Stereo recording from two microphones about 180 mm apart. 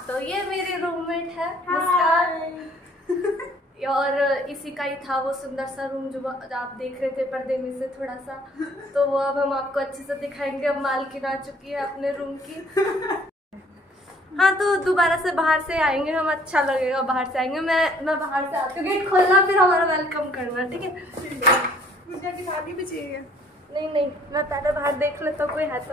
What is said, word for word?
तो ये मेरी रूममेट है मुस्कान और इसी का ही था वो सुंदर सा रूम जो आप देख रहे थे पर्दे में से थोड़ा सा, तो वो अब हम आपको अच्छे से दिखाएंगे। अब मालकिन आ चुकी है अपने रूम की। हाँ तो दोबारा से बाहर से आएंगे हम, अच्छा लगेगा बाहर से आएंगे। मैं मैं बाहर से आती हूँ, गेट खोलना फिर हमारा वेलकम करना, ठीक है? मुझे की शादी भी चाहिए। नहीं नहीं मैं पहले बाहर देख लेता हूँ कोई है तो।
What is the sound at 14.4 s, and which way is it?
A woman's voice, centre (ahead or behind).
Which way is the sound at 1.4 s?
5° right (ahead or behind).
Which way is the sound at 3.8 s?
Centre (ahead or behind).